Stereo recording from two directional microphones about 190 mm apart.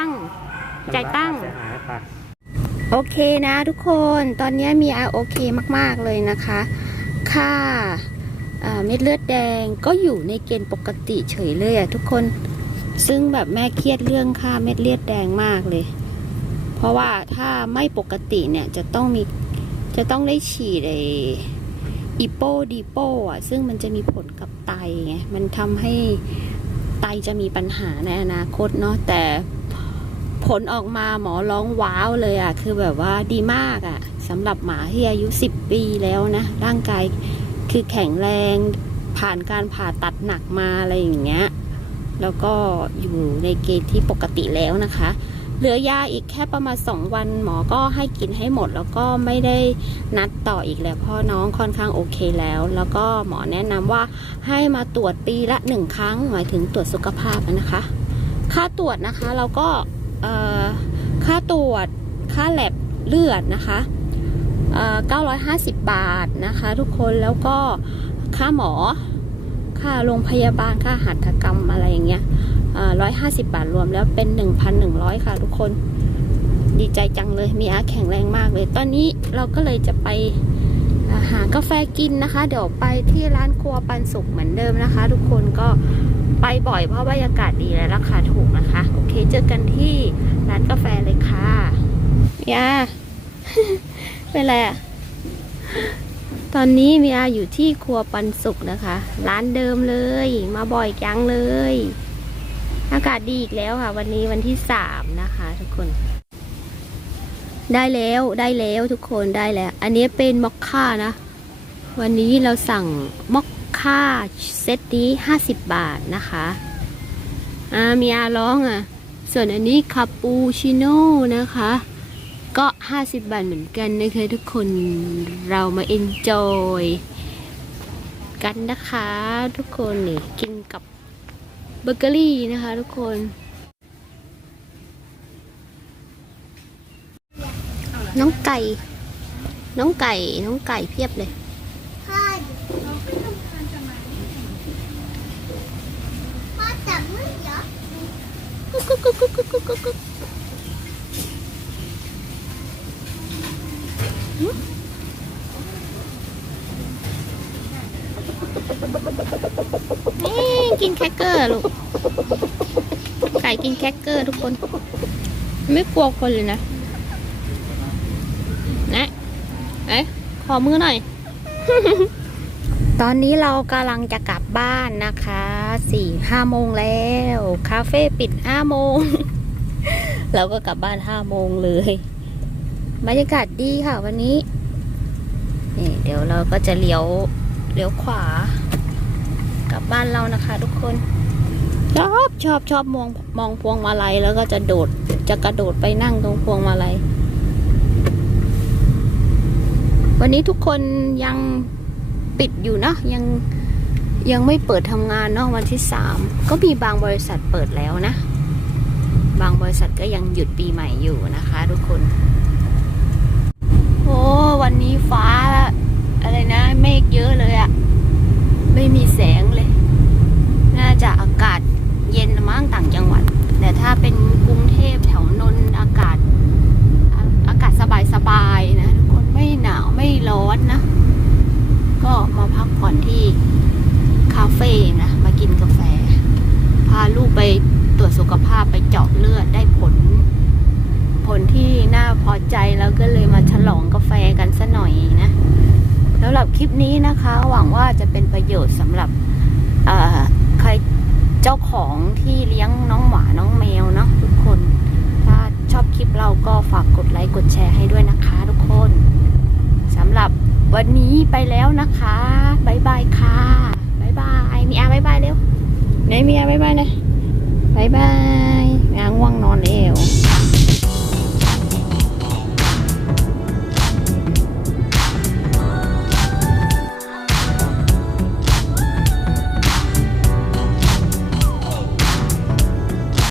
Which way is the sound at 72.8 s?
25° right (ahead or behind).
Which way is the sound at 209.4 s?
10° right (ahead or behind).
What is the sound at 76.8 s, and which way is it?
Speech, 35° right (ahead or behind).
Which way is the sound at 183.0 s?
20° right (ahead or behind).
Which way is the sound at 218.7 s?
5° right (ahead or behind).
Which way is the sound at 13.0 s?
35° right (ahead or behind).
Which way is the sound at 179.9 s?
20° right (ahead or behind).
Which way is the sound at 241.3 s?
5° right (ahead or behind).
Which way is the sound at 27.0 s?
35° right (ahead or behind).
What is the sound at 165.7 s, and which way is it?
Speech, 5° left (ahead or behind).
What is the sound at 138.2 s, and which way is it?
A woman's voice, centre (ahead or behind).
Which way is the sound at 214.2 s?
5° right (ahead or behind).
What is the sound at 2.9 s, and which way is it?
Speech, 10° right (ahead or behind).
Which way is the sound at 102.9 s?
10° left (ahead or behind).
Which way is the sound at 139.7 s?
Centre (ahead or behind).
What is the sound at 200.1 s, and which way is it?
Speech, 20° right (ahead or behind).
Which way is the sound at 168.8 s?
Centre (ahead or behind).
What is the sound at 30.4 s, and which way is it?
Speech, 30° right (ahead or behind).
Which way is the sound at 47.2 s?
30° right (ahead or behind).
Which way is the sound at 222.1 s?
Centre (ahead or behind).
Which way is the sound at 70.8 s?
25° right (ahead or behind).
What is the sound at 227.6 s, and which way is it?
Vehicle, 5° right (ahead or behind).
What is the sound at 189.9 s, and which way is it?
Speech, 5° right (ahead or behind).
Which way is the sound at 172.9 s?
15° right (ahead or behind).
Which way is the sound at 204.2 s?
15° right (ahead or behind).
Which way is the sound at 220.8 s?
5° right (ahead or behind).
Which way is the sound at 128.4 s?
Centre (ahead or behind).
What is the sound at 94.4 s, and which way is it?
Speech, centre (ahead or behind).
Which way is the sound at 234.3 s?
Centre (ahead or behind).